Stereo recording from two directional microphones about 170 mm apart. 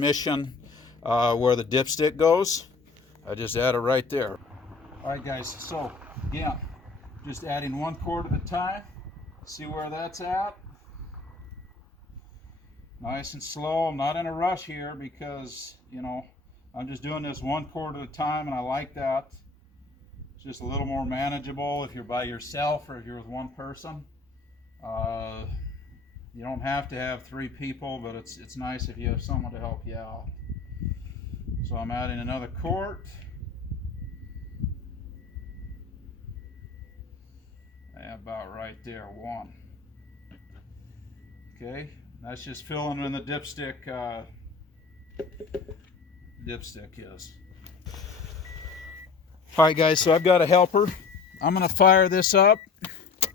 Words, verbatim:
mission uh, where the dipstick goes. I just add it right there. All right, guys, so yeah, just adding one quart at a time. See where that's at? Nice and slow. I'm not in a rush here because, you know, I'm just doing this one quart at a time, and I like that. It's just a little more manageable if you're by yourself or if you're with one person. Uh, you don't have to have three people, but it's it's nice if you have someone to help you out. So I'm adding another quart. About right there, one. Okay, that's just filling in the dipstick. Uh, dipstick is. All right, guys. So I've got a helper. I'm gonna fire this up.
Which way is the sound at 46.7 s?
20° left (ahead or behind).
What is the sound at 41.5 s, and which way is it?
Speech, 15° left (ahead or behind).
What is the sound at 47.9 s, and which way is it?
Vehicle, centre (ahead or behind).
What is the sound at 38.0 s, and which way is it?
Speech, 15° left (ahead or behind).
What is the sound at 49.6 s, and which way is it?
Speech, 30° left (ahead or behind).